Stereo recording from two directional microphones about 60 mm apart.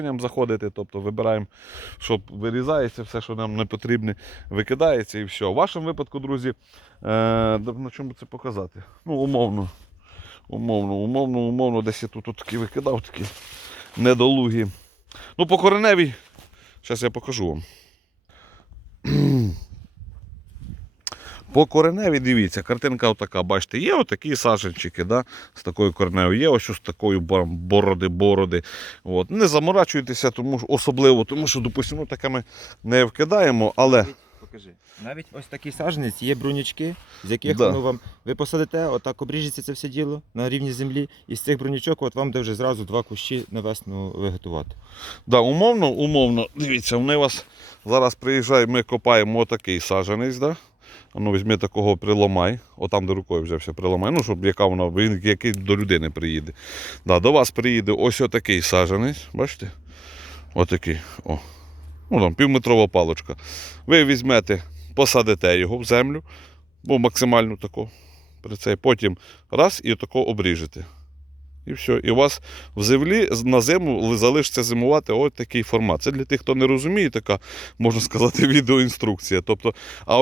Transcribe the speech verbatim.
заходити, тобто вибираємо, що вирізається, все, що нам не потрібне, викидається і все. У вашому випадку, друзі, е, на чому це показати? Ну, умовно, умовно, умовно, умовно, десь я тут, тут такі викидав, такі недолугі. Ну, по кореневій, зараз я покажу вам. По кореневі, дивіться, картинка отака, бачите, є отакі саджанчики, да, з такою кореневою, є ось з такою бороди-бороди. От. Не заморачуйтеся, тому, особливо, тому що, допустимо, таке ми не вкидаємо, але... Навіть, покажи. Навіть ось такий саджанець, є брунячки, з яких да. воно вам, ви посадите, отак обріжеться це все діло на рівні землі, і з цих брунячок от вам буде вже зразу два кущі на весну виготувати. Да, умовно, умовно, дивіться, вони вас зараз приїжджають, ми копаємо отакий саджанець, да? Ну, візьми такого, приламай, отам, де рукою вже все приламай, ну, щоб яка вона, він який до людини приїде. Да, до вас приїде ось отакий саджанець, бачите? Отакий, о. Ну, там, півметрова паличка. Ви візьмете, посадите його в землю, бо максимально тако, при цей, потім раз і тако обріжете. І все. І у вас в землі на зиму залишиться зимувати ось такий формат. Це для тих, хто не розуміє, така, можна сказати, відеоінструкція. Тобто, а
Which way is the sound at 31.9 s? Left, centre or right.
Left.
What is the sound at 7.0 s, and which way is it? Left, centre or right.
Speech, right.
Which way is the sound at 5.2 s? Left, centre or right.
Centre.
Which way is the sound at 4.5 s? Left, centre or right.
Right.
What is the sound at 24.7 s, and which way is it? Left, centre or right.
Speech, left.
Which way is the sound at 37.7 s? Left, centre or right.
Right.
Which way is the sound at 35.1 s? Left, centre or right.
Centre.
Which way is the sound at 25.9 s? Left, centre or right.
Left.